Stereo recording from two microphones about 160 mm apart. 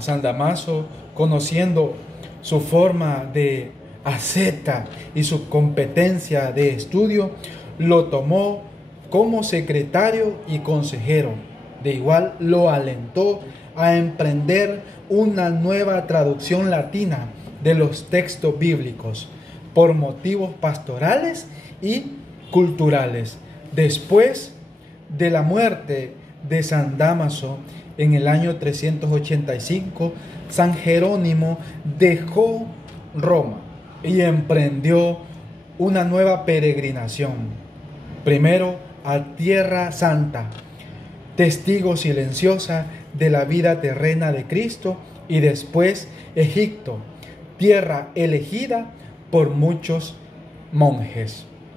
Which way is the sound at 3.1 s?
45° left (ahead or behind).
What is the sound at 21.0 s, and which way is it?
Speech, 15° right (ahead or behind).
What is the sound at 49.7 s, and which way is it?
Speech, 20° right (ahead or behind).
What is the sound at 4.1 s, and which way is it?
Speech, 15° right (ahead or behind).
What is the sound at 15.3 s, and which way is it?
Speech, 15° right (ahead or behind).